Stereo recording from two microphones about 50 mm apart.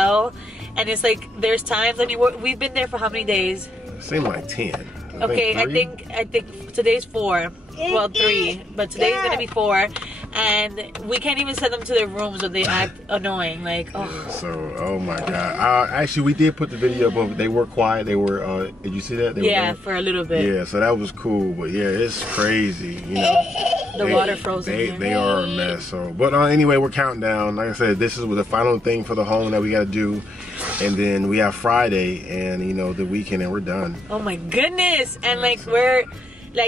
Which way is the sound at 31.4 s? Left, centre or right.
Centre.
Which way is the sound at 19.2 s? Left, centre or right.
Right.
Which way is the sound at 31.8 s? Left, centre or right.
Centre.